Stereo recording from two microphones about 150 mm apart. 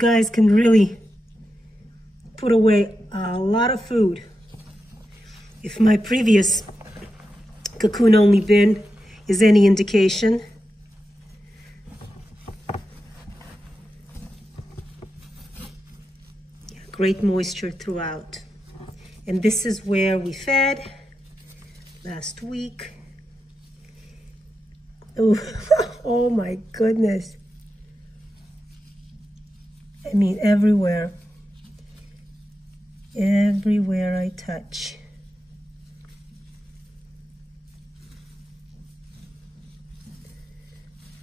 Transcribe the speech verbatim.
guys can really put away a lot of food. If my previous cocoon only bin is any indication, great moisture throughout. And this is where we fed last week. Oh, oh my goodness. I mean, everywhere. Everywhere I touch.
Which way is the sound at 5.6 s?
Centre (ahead or behind).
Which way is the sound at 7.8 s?
Centre (ahead or behind).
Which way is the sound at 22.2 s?
5° left (ahead or behind).